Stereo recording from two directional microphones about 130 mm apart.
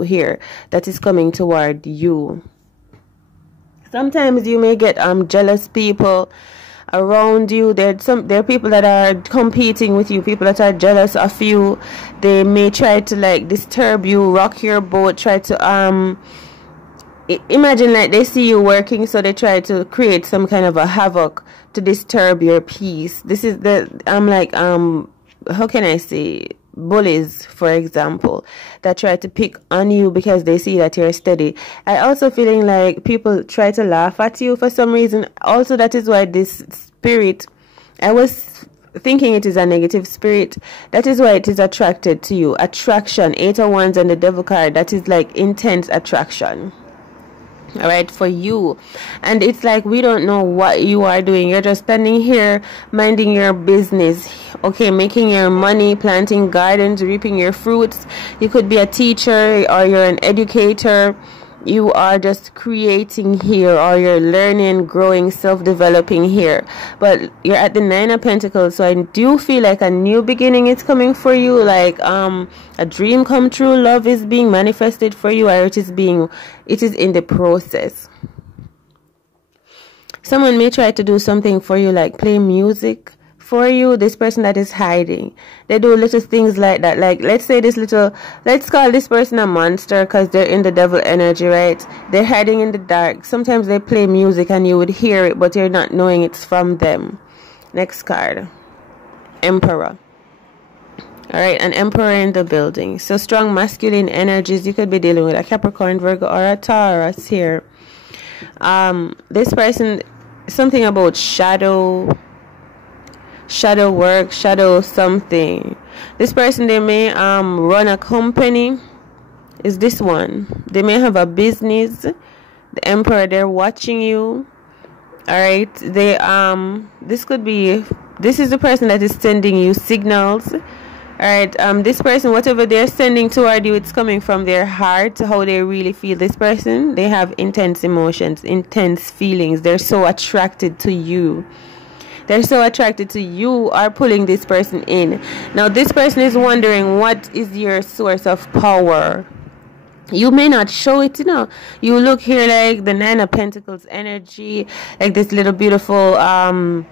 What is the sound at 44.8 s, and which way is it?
A woman's voice, 40° left (ahead or behind).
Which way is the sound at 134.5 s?
45° left (ahead or behind).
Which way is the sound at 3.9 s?
15° left (ahead or behind).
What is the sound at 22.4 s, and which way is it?
A woman's voice, 35° left (ahead or behind).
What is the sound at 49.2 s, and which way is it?
A woman's voice, 35° left (ahead or behind).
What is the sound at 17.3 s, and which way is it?
Speech, 35° left (ahead or behind).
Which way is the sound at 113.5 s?
50° left (ahead or behind).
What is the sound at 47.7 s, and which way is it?
Speech, 40° left (ahead or behind).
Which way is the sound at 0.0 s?
40° left (ahead or behind).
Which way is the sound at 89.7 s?
30° left (ahead or behind).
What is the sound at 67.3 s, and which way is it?
Speech, 45° left (ahead or behind).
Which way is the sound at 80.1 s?
45° left (ahead or behind).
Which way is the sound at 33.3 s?
25° left (ahead or behind).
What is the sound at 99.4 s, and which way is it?
Speech, 40° left (ahead or behind).